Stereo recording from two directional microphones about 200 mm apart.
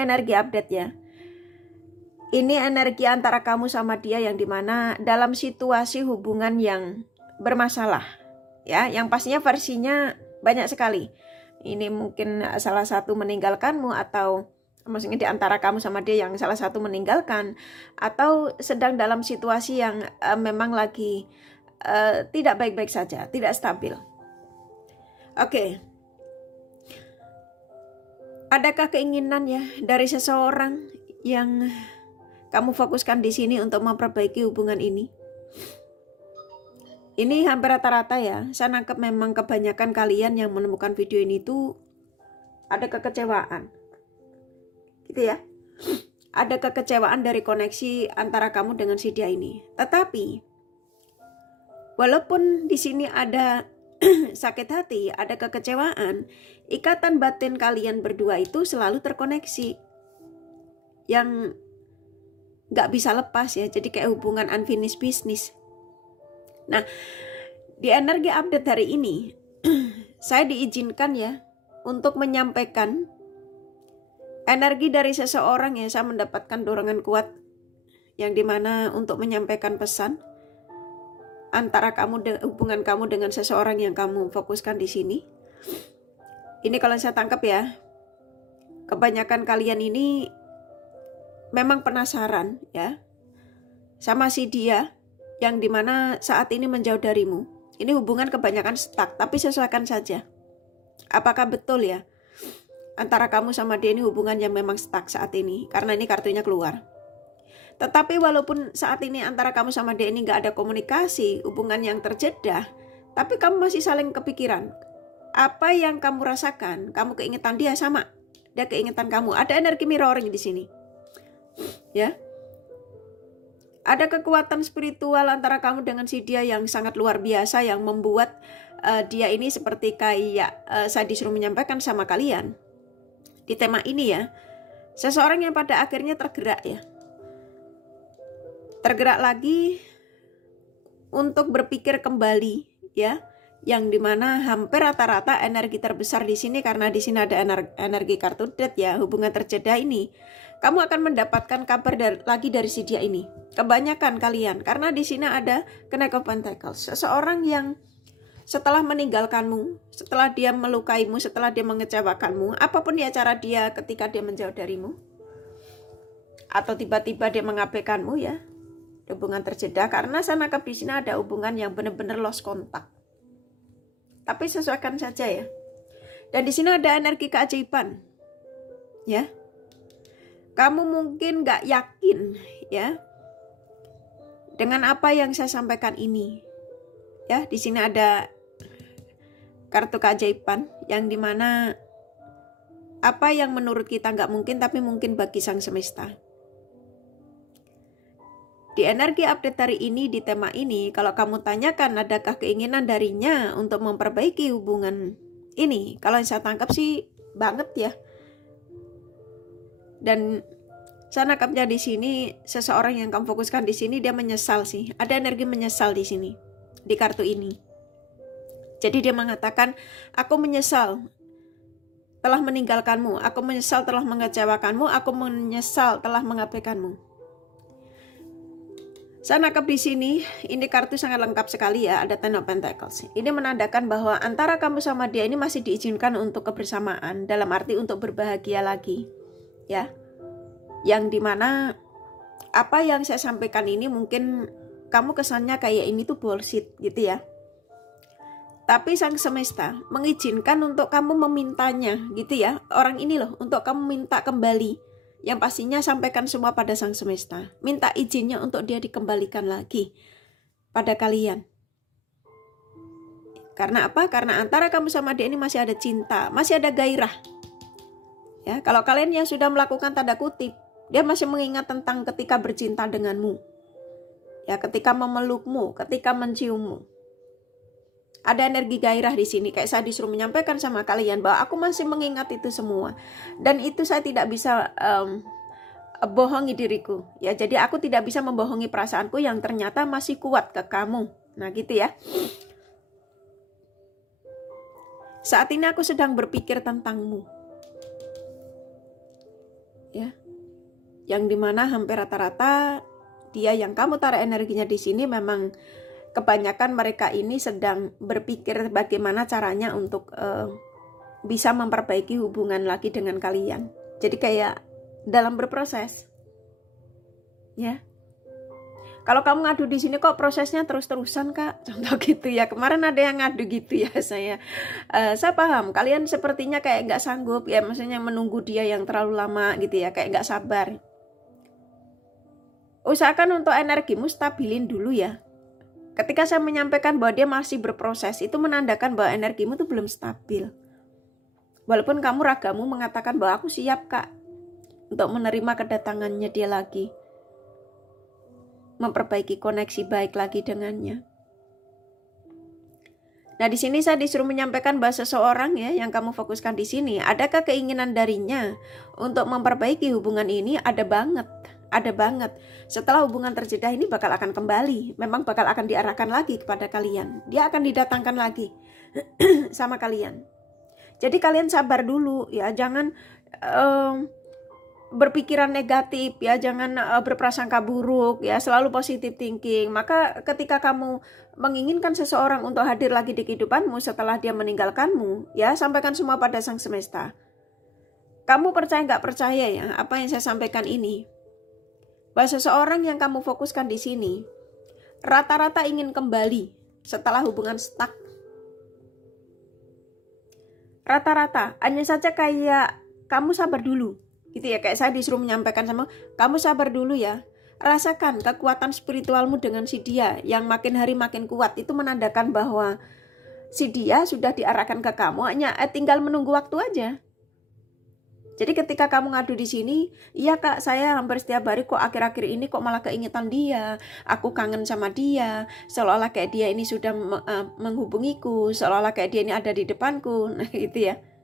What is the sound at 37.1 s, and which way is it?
A woman's voice, 40° left (ahead or behind).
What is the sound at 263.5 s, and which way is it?
A woman's voice, 30° left (ahead or behind).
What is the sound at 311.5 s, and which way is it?
A woman's voice, 10° left (ahead or behind).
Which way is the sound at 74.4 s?
30° left (ahead or behind).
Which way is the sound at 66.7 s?
35° left (ahead or behind).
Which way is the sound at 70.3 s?
30° left (ahead or behind).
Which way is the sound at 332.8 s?
5° right (ahead or behind).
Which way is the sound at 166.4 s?
Centre (ahead or behind).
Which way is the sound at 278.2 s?
20° left (ahead or behind).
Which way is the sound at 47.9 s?
40° left (ahead or behind).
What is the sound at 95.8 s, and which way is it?
A woman's voice, 35° left (ahead or behind).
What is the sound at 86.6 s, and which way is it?
Speech, 40° left (ahead or behind).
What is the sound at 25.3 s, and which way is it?
A woman's voice, 35° left (ahead or behind).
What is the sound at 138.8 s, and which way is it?
Speech, 35° left (ahead or behind).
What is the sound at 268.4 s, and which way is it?
Speech, 30° left (ahead or behind).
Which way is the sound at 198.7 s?
35° left (ahead or behind).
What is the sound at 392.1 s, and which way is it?
A woman's voice, 30° left (ahead or behind).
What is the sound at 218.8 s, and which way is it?
A woman's voice, 30° left (ahead or behind).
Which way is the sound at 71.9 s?
25° left (ahead or behind).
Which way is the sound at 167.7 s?
5° left (ahead or behind).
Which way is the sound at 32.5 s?
40° left (ahead or behind).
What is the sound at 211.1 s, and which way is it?
A woman's voice, 40° left (ahead or behind).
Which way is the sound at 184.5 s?
40° left (ahead or behind).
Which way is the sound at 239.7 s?
Centre (ahead or behind).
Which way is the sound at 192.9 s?
35° left (ahead or behind).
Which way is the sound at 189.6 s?
30° left (ahead or behind).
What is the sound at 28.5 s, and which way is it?
A woman's voice, 35° left (ahead or behind).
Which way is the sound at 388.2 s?
10° left (ahead or behind).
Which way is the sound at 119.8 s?
40° left (ahead or behind).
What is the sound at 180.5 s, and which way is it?
A woman's voice, 40° left (ahead or behind).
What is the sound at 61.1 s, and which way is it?
A woman's voice, 40° left (ahead or behind).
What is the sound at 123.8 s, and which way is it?
Speech, 40° left (ahead or behind).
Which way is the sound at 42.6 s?
25° left (ahead or behind).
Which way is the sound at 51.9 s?
40° left (ahead or behind).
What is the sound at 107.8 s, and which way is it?
A woman's voice, 35° left (ahead or behind).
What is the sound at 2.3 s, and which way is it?
A woman's voice, 15° left (ahead or behind).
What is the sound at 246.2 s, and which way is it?
A woman's voice, 5° left (ahead or behind).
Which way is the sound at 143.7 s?
40° left (ahead or behind).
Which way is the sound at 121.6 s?
40° left (ahead or behind).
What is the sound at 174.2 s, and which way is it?
A woman's voice, 5° left (ahead or behind).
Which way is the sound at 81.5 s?
30° left (ahead or behind).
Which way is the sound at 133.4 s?
35° left (ahead or behind).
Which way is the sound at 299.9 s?
20° left (ahead or behind).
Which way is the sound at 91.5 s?
40° left (ahead or behind).